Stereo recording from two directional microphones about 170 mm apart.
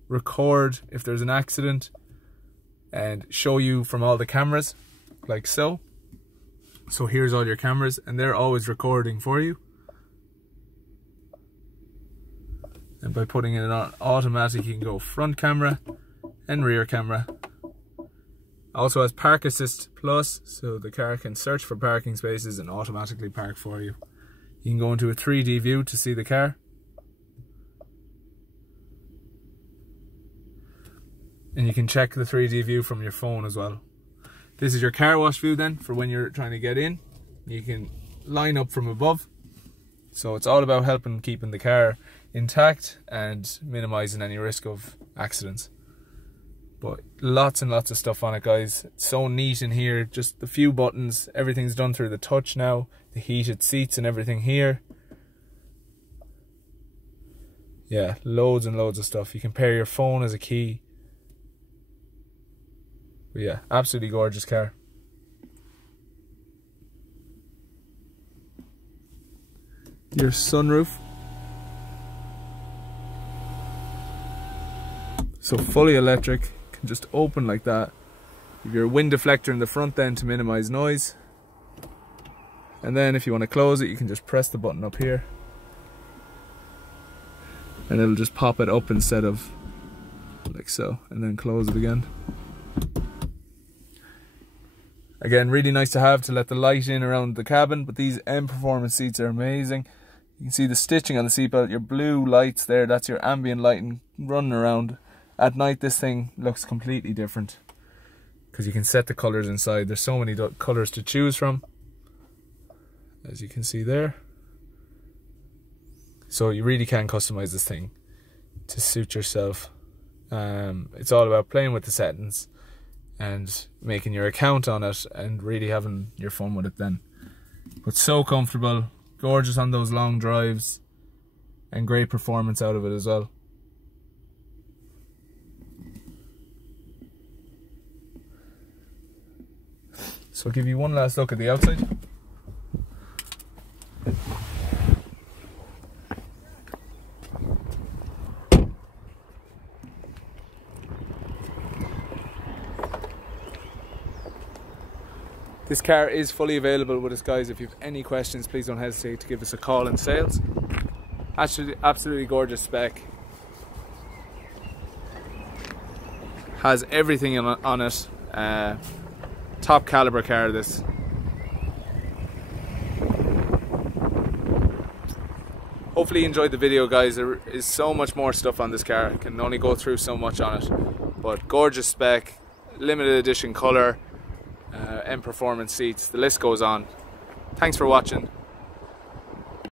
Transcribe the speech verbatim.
record if there's an accident and show you from all the cameras like so. So here's all your cameras and they're always recording for you. And by putting it on automatic, you can go front camera and rear camera. Also has Park Assist Plus, so the car can search for parking spaces and automatically park for you. You can go into a three D view to see the car. And you can check the three D view from your phone as well. This is your car wash view then, for when you're trying to get in. You can line up from above. So it's all about helping keeping the car intact and minimizing any risk of accidents. But lots and lots of stuff on it, guys. It's so neat in here, just the few buttons, everything's done through the touch now, the heated seats and everything here. Yeah, loads and loads of stuff. You can pair your phone as a key. But yeah, absolutely gorgeous car. Your sunroof. So fully electric, can just open like that. You have your wind deflector in the front then to minimize noise. And then if you want to close it, you can just press the button up here. And it'll just pop it up instead of like so, and then close it again. Again, really nice to have to let the light in around the cabin, but these M Performance seats are amazing. You can see the stitching on the seatbelt, your blue lights there, that's your ambient lighting running around. At night this thing looks completely different because you can set the colours inside. There's so many colours to choose from, as you can see there. So you really can customize this thing to suit yourself. Um, it's all about playing with the settings and making your account on it and really having your fun with it then. But so comfortable, gorgeous on those long drives, and great performance out of it as well. So I'll give you one last look at the outside. This car is fully available with us, guys. If you have any questions, please don't hesitate to give us a call in sales. Actually, absolutely gorgeous spec. Has everything on it. Uh, top caliber car, this. Hopefully you enjoyed the video, guys. There is so much more stuff on this car. I can only go through so much on it. But gorgeous spec, limited edition colour. Uh, M Performance seats, the list goes on. Thanks for watching.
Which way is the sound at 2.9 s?
10° right (ahead or behind).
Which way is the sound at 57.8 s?
10° right (ahead or behind).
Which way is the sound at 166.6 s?
Centre (ahead or behind).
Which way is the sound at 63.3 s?
10° right (ahead or behind).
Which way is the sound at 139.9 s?
20° left (ahead or behind).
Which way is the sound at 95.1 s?
15° left (ahead or behind).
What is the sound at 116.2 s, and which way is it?
Speech, centre (ahead or behind).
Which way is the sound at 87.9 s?
5° right (ahead or behind).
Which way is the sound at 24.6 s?
10° right (ahead or behind).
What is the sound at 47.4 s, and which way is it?
Speech, centre (ahead or behind).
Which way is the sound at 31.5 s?
10° right (ahead or behind).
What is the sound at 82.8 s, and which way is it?
Speech, 5° right (ahead or behind).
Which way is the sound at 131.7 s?
10° right (ahead or behind).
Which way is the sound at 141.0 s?
15° left (ahead or behind).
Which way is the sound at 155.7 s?
10° right (ahead or behind).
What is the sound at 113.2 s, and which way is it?
Speech, centre (ahead or behind).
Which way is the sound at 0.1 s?
10° right (ahead or behind).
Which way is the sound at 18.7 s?
10° right (ahead or behind).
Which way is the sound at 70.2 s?
25° left (ahead or behind).